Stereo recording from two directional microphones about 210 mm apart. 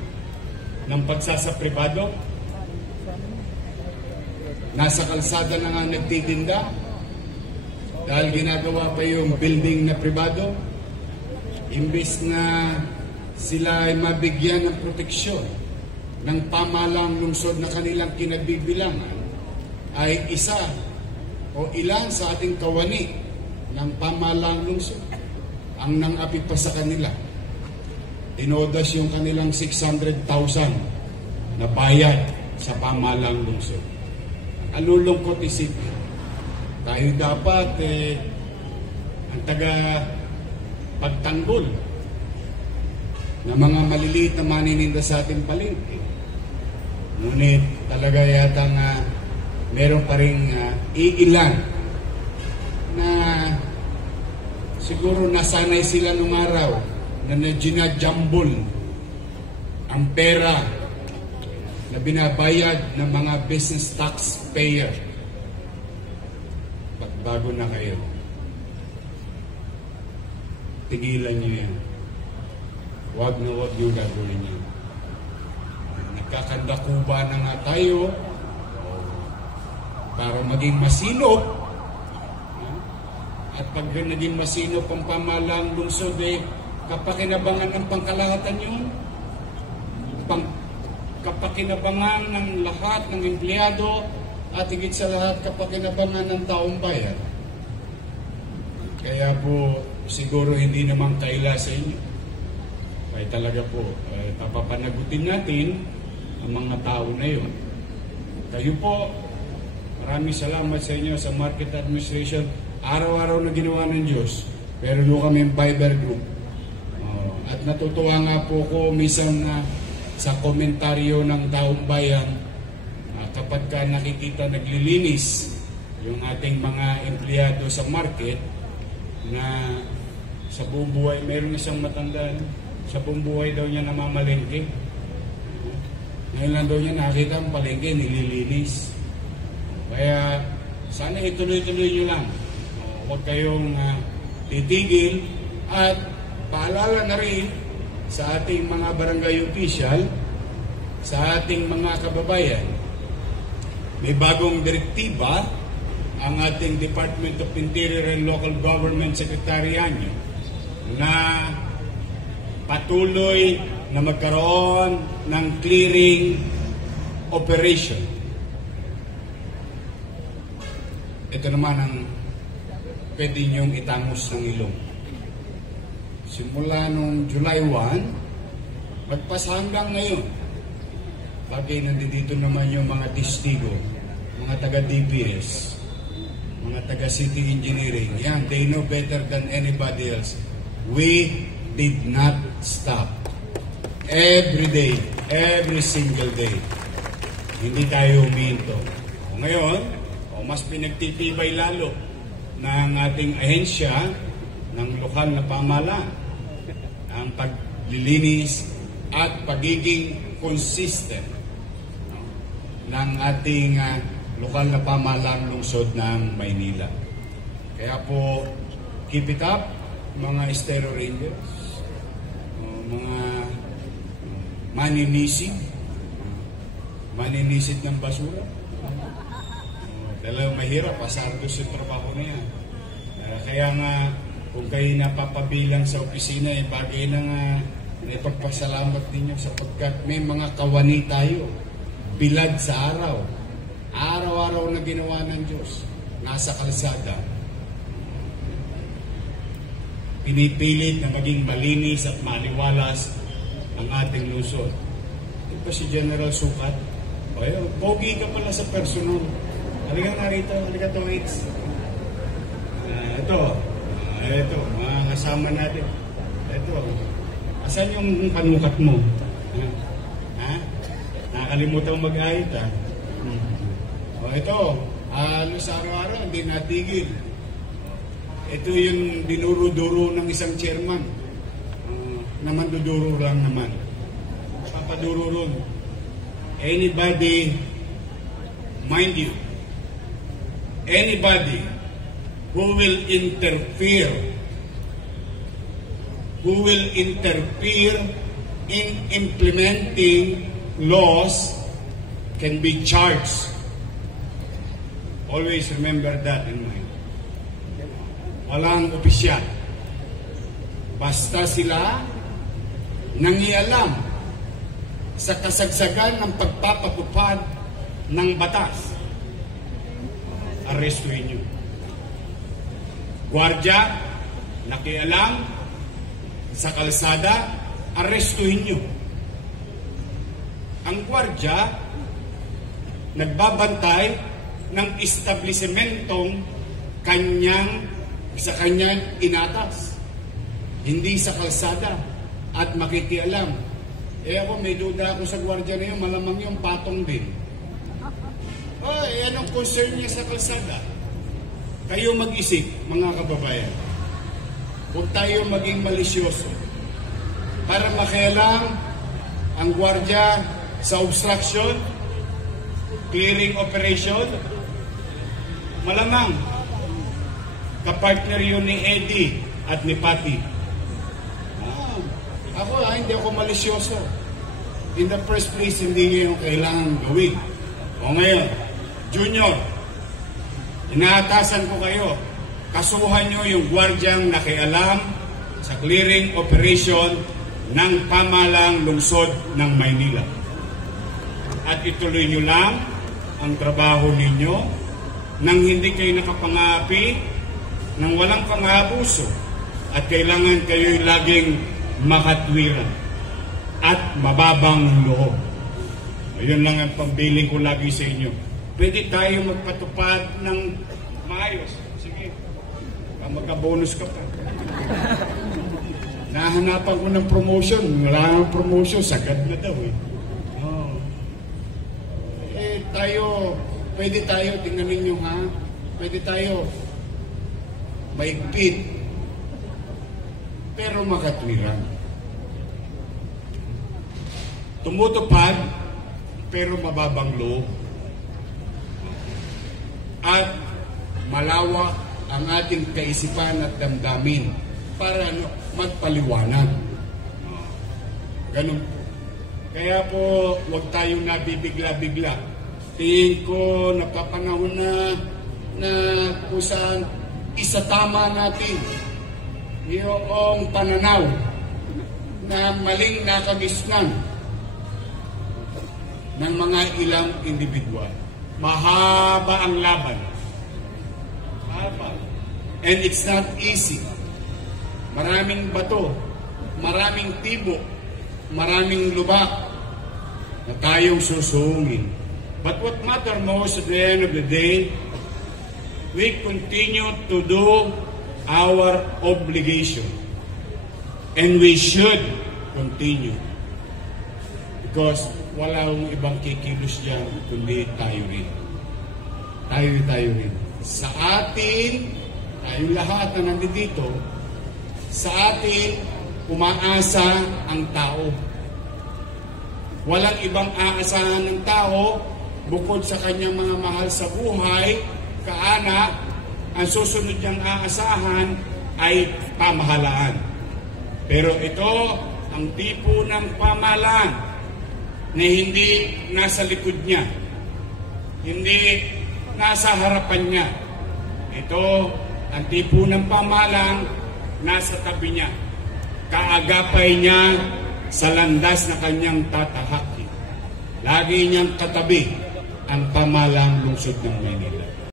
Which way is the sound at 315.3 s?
35° right (ahead or behind).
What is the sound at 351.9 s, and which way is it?
A woman's voice, 35° right (ahead or behind).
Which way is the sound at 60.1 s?
30° right (ahead or behind).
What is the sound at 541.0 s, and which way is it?
Speech, 35° right (ahead or behind).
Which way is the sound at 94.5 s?
30° right (ahead or behind).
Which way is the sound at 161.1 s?
30° right (ahead or behind).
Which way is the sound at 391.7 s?
30° right (ahead or behind).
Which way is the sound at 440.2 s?
30° right (ahead or behind).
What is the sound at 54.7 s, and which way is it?
A woman's voice, 30° right (ahead or behind).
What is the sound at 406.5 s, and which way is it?
A man's voice, 35° right (ahead or behind).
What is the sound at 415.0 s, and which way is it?
Speech, 45° right (ahead or behind).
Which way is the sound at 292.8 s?
30° right (ahead or behind).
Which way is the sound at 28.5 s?
30° right (ahead or behind).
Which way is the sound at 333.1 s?
30° right (ahead or behind).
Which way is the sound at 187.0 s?
30° right (ahead or behind).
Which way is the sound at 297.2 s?
35° right (ahead or behind).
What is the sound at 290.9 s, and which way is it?
A man's voice, 30° right (ahead or behind).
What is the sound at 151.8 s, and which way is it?
Speech, 30° right (ahead or behind).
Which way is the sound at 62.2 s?
30° right (ahead or behind).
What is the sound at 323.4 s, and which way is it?
A woman's voice, 35° right (ahead or behind).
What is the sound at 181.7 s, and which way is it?
A man's voice, 30° right (ahead or behind).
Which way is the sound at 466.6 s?
30° right (ahead or behind).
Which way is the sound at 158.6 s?
30° right (ahead or behind).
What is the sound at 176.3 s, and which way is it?
A man's voice, 30° right (ahead or behind).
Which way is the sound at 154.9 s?
30° right (ahead or behind).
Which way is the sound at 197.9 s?
30° right (ahead or behind).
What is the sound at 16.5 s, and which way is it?
A man's voice, 30° right (ahead or behind).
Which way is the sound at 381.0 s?
35° right (ahead or behind).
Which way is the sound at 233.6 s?
30° right (ahead or behind).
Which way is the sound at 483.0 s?
30° right (ahead or behind).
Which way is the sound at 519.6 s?
35° right (ahead or behind).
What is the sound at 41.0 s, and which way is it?
A man's voice, 30° right (ahead or behind).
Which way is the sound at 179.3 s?
30° right (ahead or behind).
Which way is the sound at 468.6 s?
30° right (ahead or behind).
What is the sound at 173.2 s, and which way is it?
A man's voice, 30° right (ahead or behind).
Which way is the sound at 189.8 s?
30° right (ahead or behind).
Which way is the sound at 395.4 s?
35° right (ahead or behind).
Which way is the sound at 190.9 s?
30° right (ahead or behind).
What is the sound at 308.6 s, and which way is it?
A woman's voice, 35° right (ahead or behind).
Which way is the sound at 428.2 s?
30° right (ahead or behind).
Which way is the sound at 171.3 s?
30° right (ahead or behind).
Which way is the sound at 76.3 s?
30° right (ahead or behind).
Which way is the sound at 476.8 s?
35° right (ahead or behind).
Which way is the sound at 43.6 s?
30° right (ahead or behind).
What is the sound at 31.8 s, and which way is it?
A man's voice, 30° right (ahead or behind).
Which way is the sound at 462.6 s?
30° right (ahead or behind).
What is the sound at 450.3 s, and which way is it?
Music, 30° right (ahead or behind).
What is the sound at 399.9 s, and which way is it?
A man's voice, 30° right (ahead or behind).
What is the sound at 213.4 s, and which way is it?
A man's voice, 30° right (ahead or behind).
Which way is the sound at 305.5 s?
35° right (ahead or behind).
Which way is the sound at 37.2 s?
30° right (ahead or behind).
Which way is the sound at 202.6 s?
30° right (ahead or behind).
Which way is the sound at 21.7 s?
30° right (ahead or behind).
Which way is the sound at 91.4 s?
30° right (ahead or behind).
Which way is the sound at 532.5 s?
35° right (ahead or behind).